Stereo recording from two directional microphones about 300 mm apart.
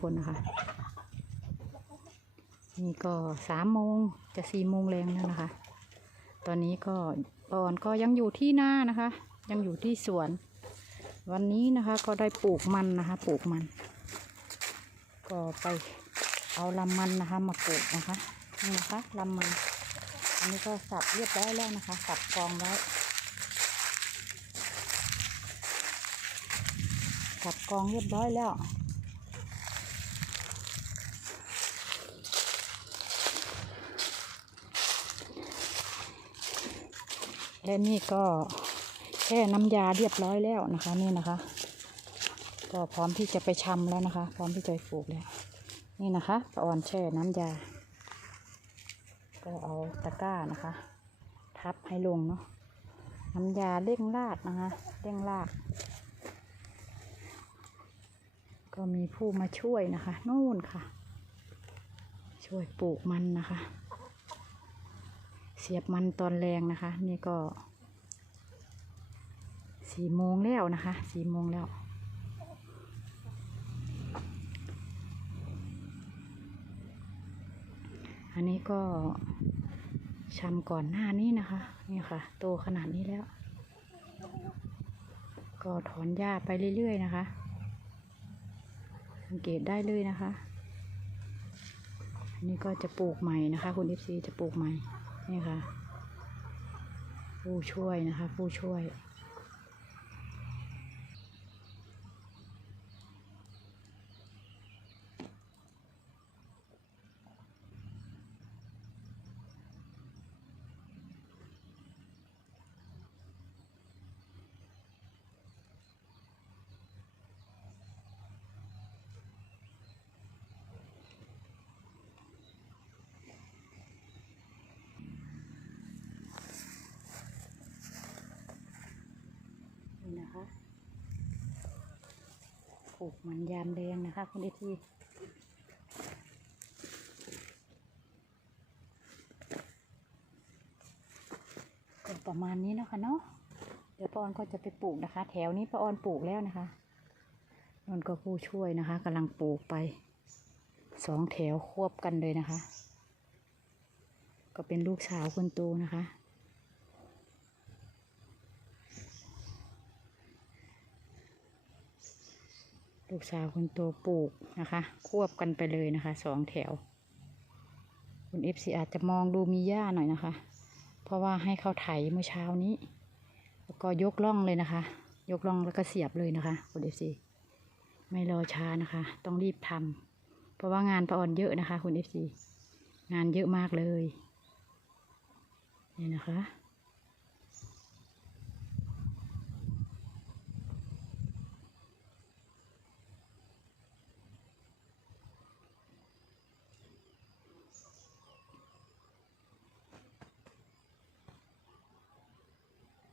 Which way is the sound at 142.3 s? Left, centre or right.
Centre.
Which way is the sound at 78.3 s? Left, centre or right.
Centre.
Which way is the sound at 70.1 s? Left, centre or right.
Centre.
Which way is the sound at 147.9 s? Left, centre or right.
Centre.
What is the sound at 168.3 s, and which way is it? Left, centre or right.
Speech, centre.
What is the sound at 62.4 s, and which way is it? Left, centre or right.
Speech, centre.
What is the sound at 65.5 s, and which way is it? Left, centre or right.
Speech, centre.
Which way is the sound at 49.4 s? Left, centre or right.
Centre.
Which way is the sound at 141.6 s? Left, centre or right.
Right.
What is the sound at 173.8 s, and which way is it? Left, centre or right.
Speech, centre.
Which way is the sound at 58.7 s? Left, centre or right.
Centre.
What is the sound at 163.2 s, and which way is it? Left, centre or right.
Speech, centre.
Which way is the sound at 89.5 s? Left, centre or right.
Centre.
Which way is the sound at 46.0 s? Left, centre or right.
Centre.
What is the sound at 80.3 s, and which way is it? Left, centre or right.
Speech, centre.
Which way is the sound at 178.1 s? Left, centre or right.
Centre.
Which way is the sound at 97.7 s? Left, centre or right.
Centre.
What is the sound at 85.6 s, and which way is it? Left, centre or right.
Speech, centre.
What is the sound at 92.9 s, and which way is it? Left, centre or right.
Speech, centre.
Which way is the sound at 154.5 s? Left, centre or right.
Centre.